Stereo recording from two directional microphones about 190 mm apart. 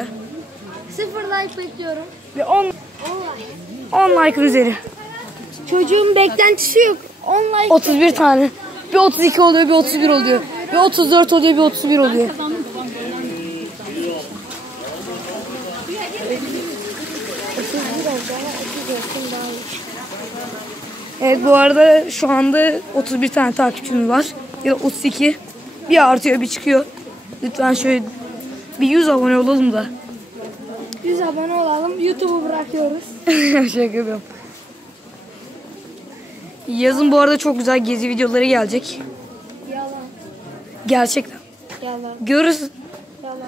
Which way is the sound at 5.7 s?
40° right (ahead or behind).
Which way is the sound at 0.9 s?
15° right (ahead or behind).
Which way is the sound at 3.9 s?
5° right (ahead or behind).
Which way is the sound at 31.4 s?
35° right (ahead or behind).